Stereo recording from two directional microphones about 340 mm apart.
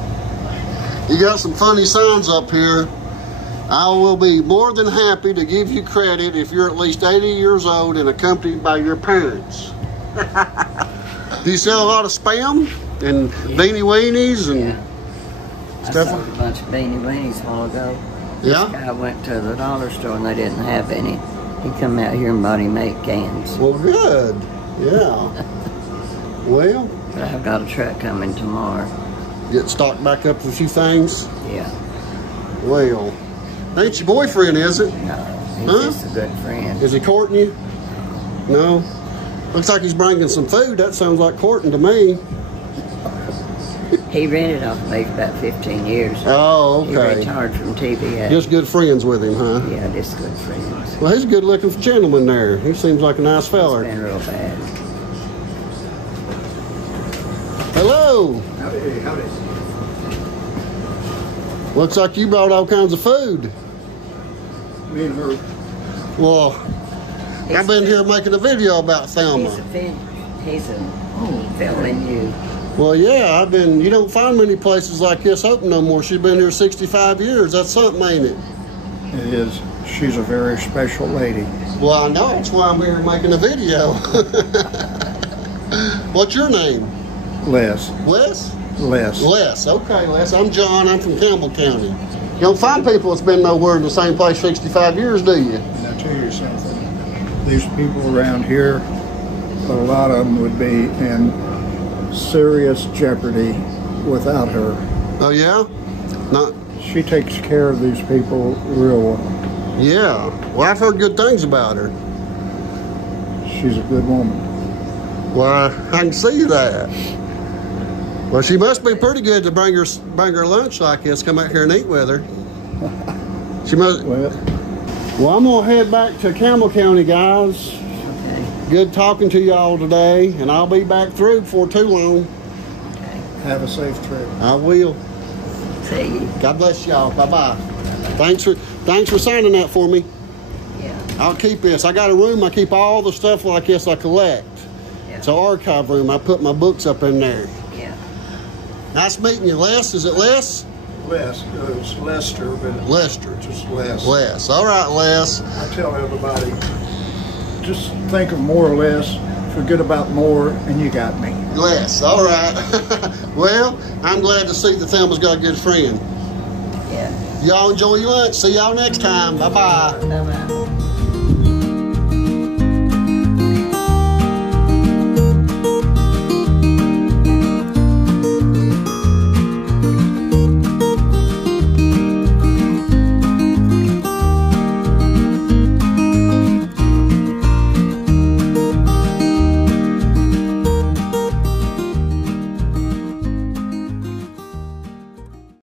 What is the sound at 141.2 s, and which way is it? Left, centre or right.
A man's voice, centre.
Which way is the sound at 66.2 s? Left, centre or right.
Centre.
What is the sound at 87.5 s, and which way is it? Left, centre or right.
Speech, centre.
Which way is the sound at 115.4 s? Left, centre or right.
Centre.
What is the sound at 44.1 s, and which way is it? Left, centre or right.
Speech, centre.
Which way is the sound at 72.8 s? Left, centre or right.
Centre.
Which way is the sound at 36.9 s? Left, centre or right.
Right.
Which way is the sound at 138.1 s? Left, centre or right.
Centre.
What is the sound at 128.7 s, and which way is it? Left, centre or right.
A man's voice, centre.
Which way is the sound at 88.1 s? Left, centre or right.
Right.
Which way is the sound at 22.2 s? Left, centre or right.
Centre.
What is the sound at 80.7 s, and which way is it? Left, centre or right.
Speech, centre.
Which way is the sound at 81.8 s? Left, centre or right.
Centre.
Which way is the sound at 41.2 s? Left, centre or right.
Right.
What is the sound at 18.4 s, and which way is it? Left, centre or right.
A man's voice, centre.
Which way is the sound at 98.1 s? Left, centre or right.
Centre.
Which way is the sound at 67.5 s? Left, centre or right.
Centre.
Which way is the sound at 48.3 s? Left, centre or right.
Centre.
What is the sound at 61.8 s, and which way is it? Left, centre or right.
Speech, centre.